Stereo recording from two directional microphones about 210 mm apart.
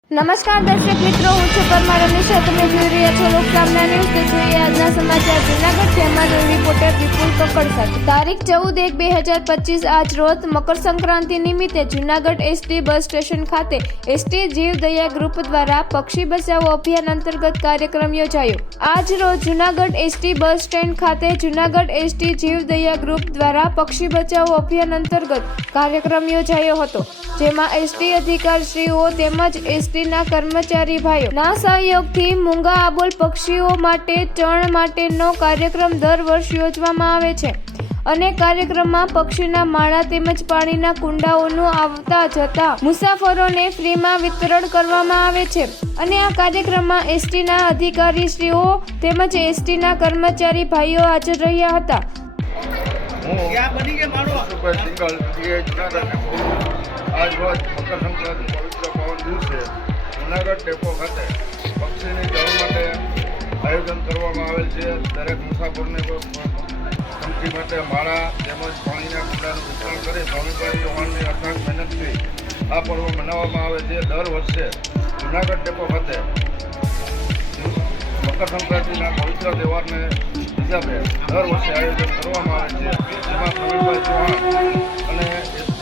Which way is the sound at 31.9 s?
Centre (ahead or behind).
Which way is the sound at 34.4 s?
5° left (ahead or behind).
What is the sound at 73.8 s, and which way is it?
Speech, centre (ahead or behind).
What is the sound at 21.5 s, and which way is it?
Speech, 15° left (ahead or behind).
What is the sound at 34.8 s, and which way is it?
Speech, 15° left (ahead or behind).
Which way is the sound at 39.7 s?
15° left (ahead or behind).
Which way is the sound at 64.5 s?
Centre (ahead or behind).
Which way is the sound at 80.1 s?
Centre (ahead or behind).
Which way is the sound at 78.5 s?
Centre (ahead or behind).